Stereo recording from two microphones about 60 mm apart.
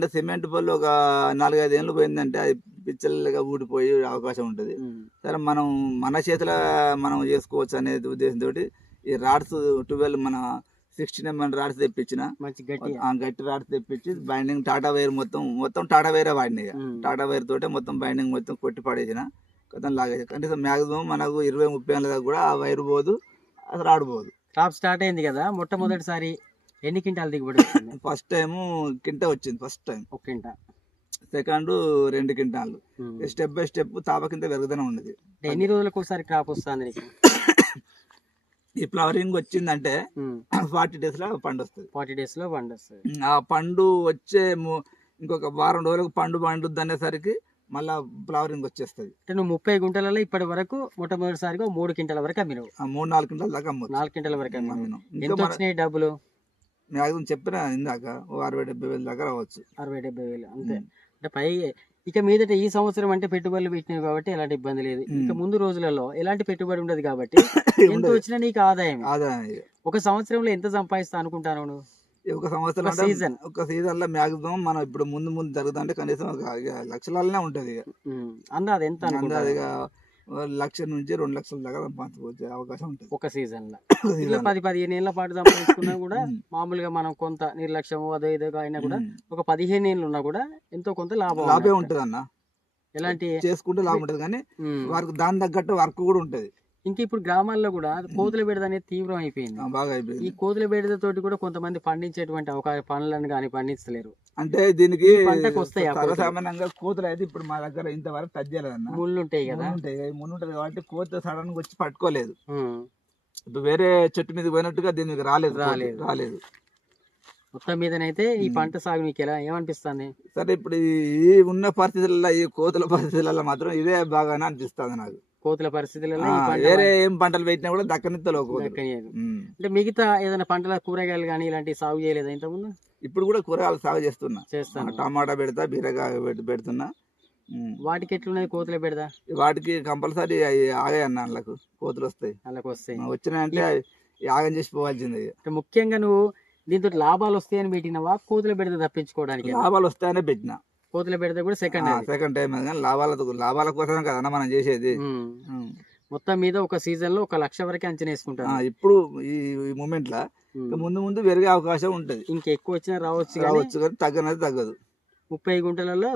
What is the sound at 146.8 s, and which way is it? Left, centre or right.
Speech, right.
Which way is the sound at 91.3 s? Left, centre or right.
Left.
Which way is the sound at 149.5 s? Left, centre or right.
Left.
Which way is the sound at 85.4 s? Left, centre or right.
Left.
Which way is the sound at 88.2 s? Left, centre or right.
Centre.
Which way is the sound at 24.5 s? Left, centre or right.
Centre.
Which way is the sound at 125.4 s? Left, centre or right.
Right.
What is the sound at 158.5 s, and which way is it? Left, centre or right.
A man's voice, left.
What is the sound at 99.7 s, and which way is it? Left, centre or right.
A man's voice, left.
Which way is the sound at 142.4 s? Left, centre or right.
Right.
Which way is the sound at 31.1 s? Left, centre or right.
Left.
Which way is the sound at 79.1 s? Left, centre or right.
Left.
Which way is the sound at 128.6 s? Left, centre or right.
Right.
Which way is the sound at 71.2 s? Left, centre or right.
Centre.